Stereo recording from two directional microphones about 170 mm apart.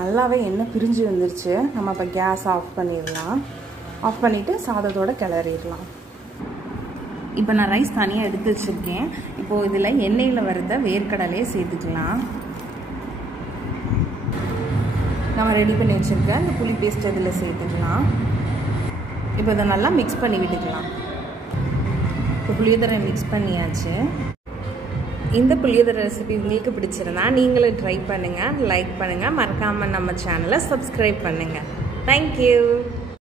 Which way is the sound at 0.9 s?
15° right (ahead or behind).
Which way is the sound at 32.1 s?
40° left (ahead or behind).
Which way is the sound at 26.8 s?
15° right (ahead or behind).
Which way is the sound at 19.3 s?
15° right (ahead or behind).